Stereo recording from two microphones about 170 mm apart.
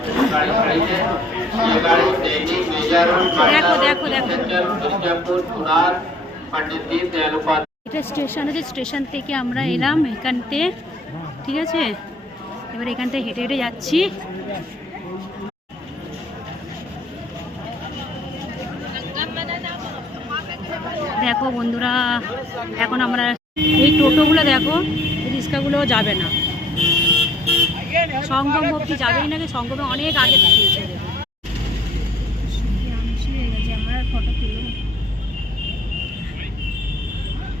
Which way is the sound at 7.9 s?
15° left (ahead or behind).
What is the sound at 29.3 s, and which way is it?
Speech, centre (ahead or behind).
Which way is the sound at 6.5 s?
Centre (ahead or behind).